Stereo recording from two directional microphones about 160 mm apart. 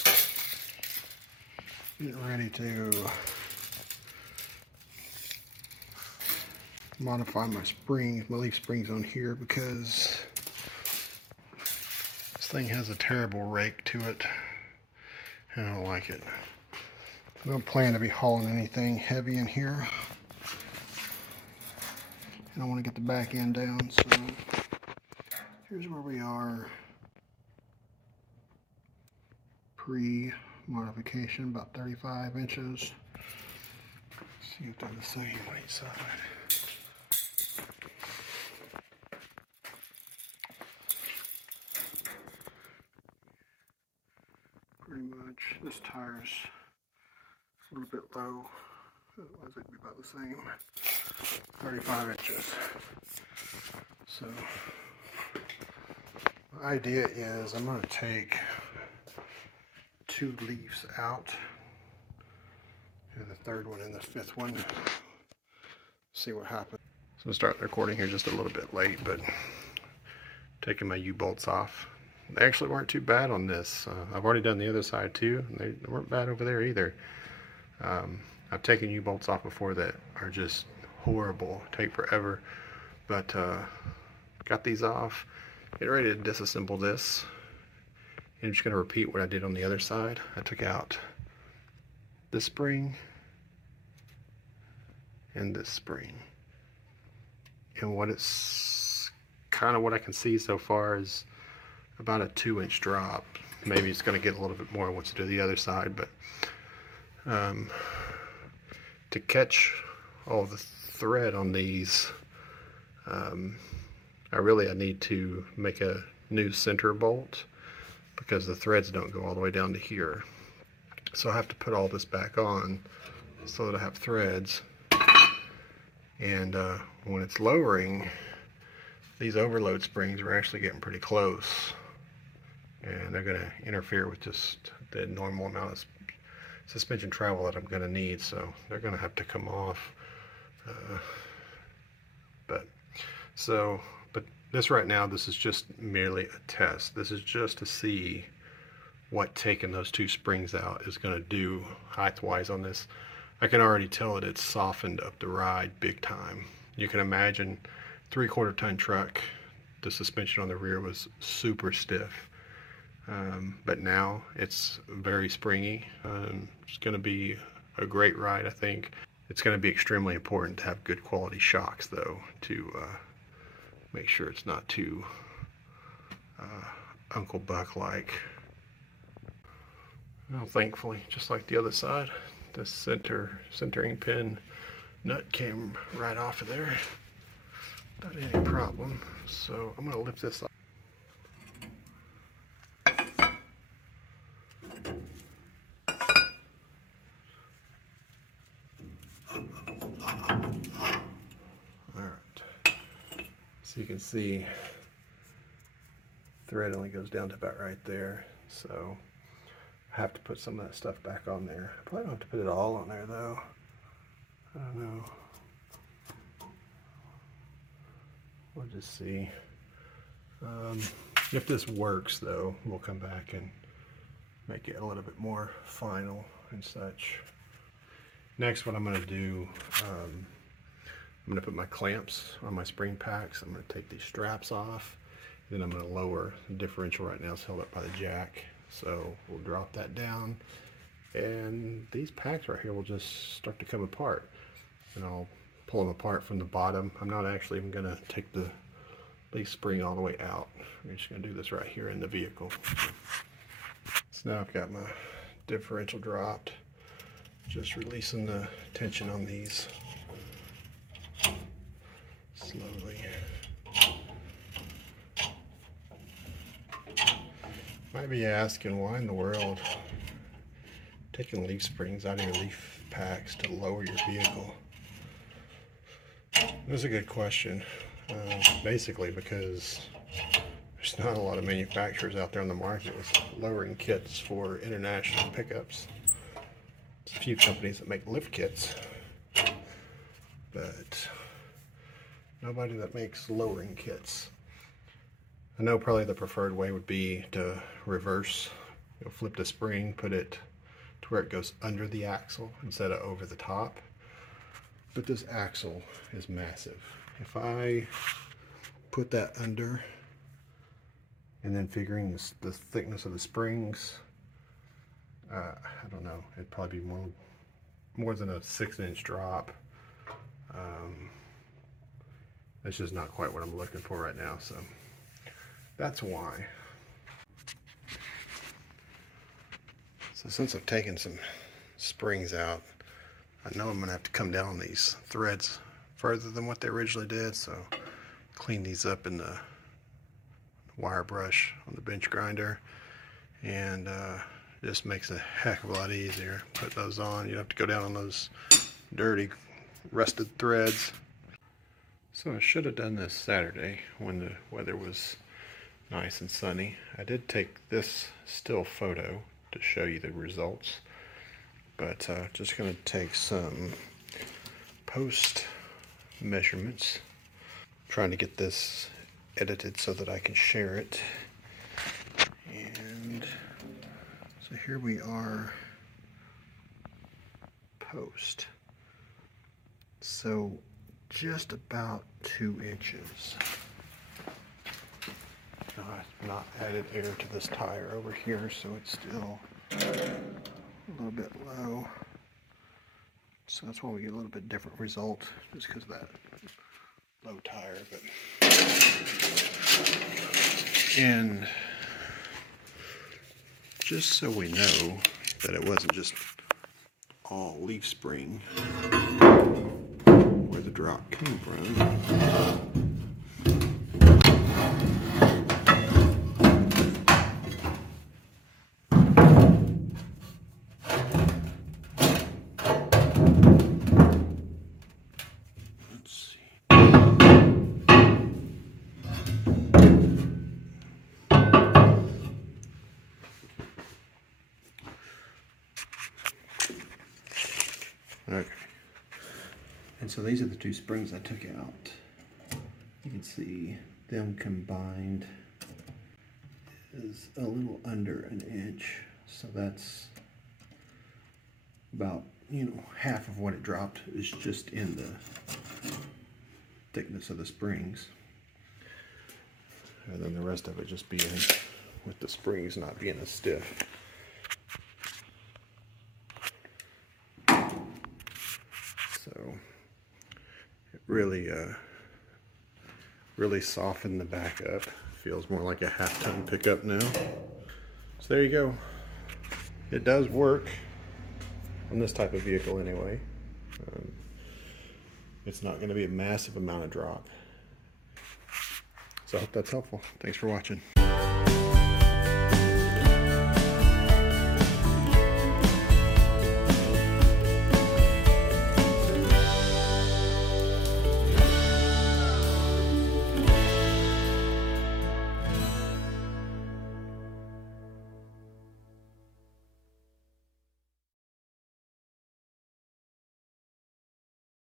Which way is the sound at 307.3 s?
5° left (ahead or behind).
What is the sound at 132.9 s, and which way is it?
Speech, 15° right (ahead or behind).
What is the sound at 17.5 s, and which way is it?
Speech, 20° right (ahead or behind).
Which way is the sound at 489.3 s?
25° right (ahead or behind).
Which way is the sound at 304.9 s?
25° right (ahead or behind).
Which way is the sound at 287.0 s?
10° left (ahead or behind).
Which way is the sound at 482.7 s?
30° right (ahead or behind).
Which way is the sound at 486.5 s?
35° right (ahead or behind).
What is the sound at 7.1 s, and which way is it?
Speech, 20° right (ahead or behind).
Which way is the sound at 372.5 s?
25° right (ahead or behind).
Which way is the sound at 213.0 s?
20° right (ahead or behind).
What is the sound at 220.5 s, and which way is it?
Speech, 40° right (ahead or behind).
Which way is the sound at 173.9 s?
35° right (ahead or behind).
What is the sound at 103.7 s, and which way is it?
Speech, 25° right (ahead or behind).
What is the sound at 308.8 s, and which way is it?
Speech, 45° left (ahead or behind).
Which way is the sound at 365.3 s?
20° right (ahead or behind).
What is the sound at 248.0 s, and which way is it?
Speech, 35° right (ahead or behind).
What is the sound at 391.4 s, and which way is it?
Speech, 20° right (ahead or behind).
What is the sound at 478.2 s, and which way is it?
Speech, 35° right (ahead or behind).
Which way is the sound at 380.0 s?
20° right (ahead or behind).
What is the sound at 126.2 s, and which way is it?
Speech, 20° right (ahead or behind).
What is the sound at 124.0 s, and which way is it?
Speech, 30° right (ahead or behind).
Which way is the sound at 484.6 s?
50° right (ahead or behind).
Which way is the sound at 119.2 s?
15° right (ahead or behind).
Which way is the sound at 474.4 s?
10° right (ahead or behind).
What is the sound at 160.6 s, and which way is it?
Speech, 30° right (ahead or behind).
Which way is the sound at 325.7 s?
10° left (ahead or behind).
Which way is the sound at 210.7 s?
25° right (ahead or behind).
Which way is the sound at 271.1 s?
5° right (ahead or behind).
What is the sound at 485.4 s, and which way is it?
Speech, 60° right (ahead or behind).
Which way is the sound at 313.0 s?
30° left (ahead or behind).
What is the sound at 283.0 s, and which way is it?
Speech, 30° right (ahead or behind).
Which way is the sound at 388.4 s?
35° right (ahead or behind).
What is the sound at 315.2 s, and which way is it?
Speech, 10° left (ahead or behind).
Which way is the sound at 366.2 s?
15° right (ahead or behind).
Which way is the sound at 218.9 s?
25° right (ahead or behind).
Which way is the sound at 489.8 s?
10° right (ahead or behind).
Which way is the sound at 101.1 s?
20° right (ahead or behind).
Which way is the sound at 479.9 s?
Centre (ahead or behind).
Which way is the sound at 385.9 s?
35° right (ahead or behind).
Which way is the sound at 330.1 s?
15° right (ahead or behind).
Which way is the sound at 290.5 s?
20° left (ahead or behind).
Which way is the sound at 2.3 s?
20° right (ahead or behind).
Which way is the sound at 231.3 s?
30° right (ahead or behind).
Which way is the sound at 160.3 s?
15° right (ahead or behind).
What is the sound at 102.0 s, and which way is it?
Speech, 20° right (ahead or behind).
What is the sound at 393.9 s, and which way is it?
Speech, 20° right (ahead or behind).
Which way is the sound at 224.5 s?
35° right (ahead or behind).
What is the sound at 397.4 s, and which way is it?
Speech, 40° right (ahead or behind).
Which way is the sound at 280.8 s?
Centre (ahead or behind).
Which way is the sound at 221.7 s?
30° right (ahead or behind).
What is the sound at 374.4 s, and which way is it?
Speech, 20° right (ahead or behind).